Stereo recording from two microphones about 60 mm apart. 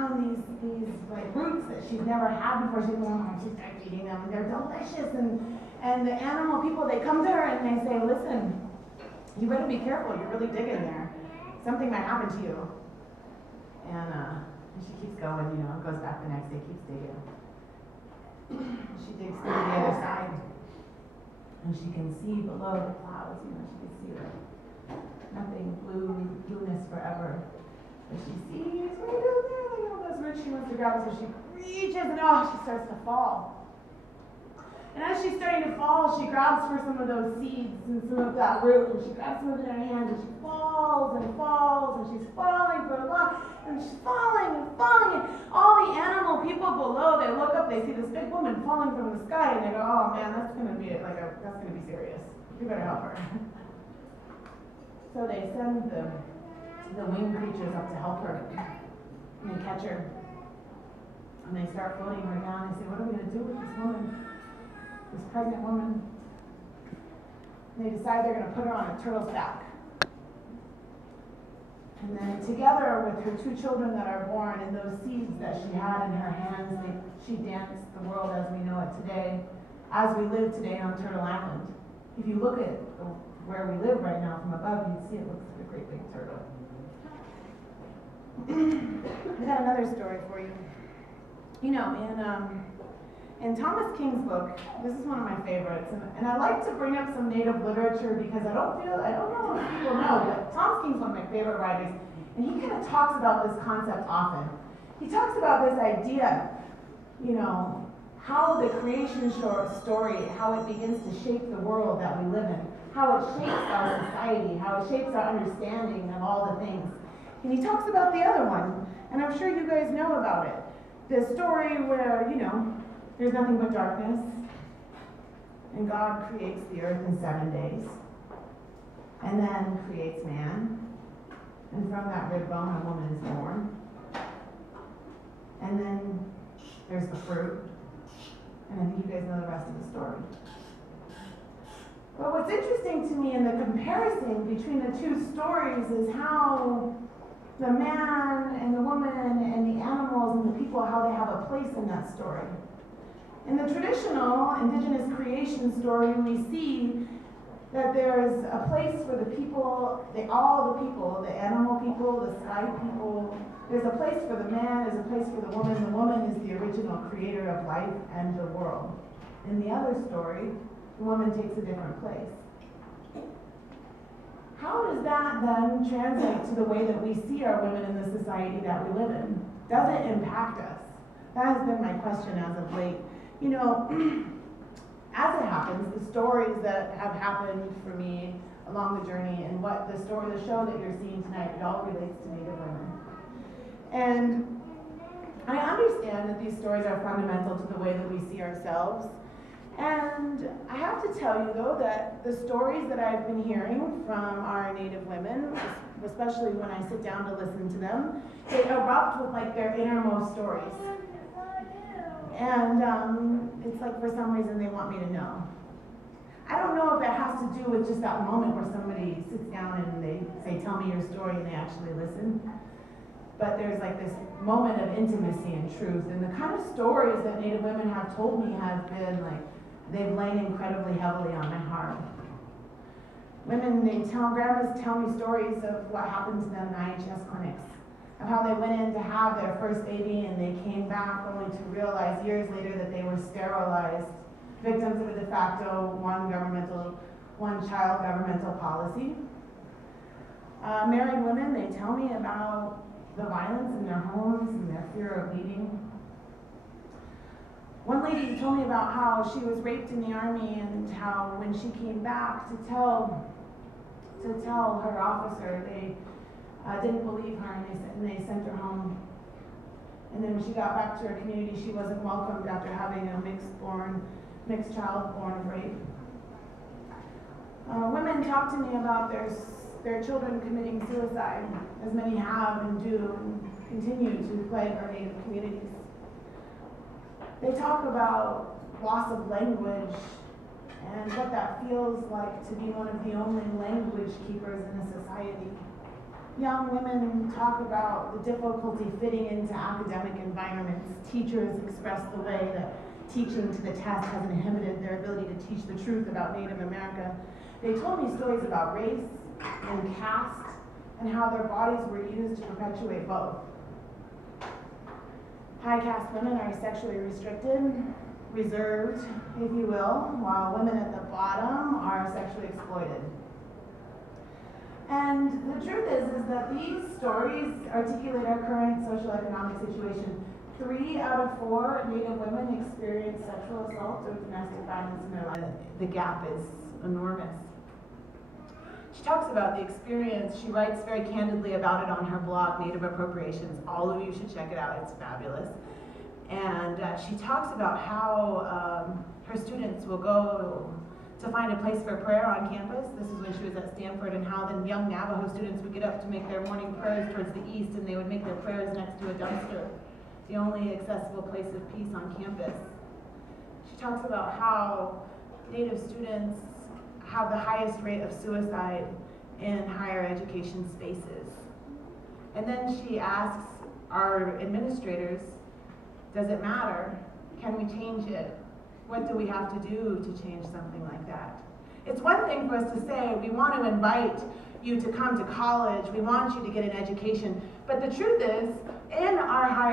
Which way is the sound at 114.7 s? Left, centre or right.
Left.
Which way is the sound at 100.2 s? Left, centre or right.
Centre.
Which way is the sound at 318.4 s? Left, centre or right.
Centre.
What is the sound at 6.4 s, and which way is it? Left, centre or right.
A woman's voice, centre.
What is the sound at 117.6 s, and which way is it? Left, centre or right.
A woman's voice, centre.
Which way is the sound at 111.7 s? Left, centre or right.
Left.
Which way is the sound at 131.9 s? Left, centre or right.
Centre.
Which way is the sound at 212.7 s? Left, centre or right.
Centre.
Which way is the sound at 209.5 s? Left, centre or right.
Centre.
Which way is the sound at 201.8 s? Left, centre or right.
Centre.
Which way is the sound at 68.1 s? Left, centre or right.
Left.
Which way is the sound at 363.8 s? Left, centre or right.
Centre.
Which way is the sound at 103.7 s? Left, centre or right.
Left.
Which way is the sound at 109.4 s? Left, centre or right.
Centre.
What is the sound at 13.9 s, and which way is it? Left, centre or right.
A woman's voice, centre.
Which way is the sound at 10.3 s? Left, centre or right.
Centre.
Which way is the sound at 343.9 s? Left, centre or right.
Centre.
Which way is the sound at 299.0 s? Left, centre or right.
Centre.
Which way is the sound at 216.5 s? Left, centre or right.
Centre.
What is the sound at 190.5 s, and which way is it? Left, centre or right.
A woman's voice, centre.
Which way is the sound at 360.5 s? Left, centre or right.
Centre.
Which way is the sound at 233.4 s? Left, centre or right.
Centre.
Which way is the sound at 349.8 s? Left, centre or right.
Centre.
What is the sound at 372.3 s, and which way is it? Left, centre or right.
A woman's voice, centre.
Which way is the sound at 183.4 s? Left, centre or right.
Centre.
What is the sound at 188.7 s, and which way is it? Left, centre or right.
Speech, centre.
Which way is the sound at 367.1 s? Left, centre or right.
Centre.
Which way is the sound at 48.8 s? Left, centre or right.
Centre.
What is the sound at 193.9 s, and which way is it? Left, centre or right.
A woman's voice, centre.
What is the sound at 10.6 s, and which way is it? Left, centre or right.
A woman's voice, centre.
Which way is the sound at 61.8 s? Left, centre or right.
Left.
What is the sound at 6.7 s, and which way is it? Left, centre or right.
Music, centre.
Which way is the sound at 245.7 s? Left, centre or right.
Centre.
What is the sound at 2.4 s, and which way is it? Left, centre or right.
A woman's voice, centre.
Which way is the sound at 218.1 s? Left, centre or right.
Centre.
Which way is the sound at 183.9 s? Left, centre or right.
Centre.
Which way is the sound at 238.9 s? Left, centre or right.
Centre.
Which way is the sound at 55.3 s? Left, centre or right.
Centre.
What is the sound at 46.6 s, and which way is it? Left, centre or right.
A woman's voice, centre.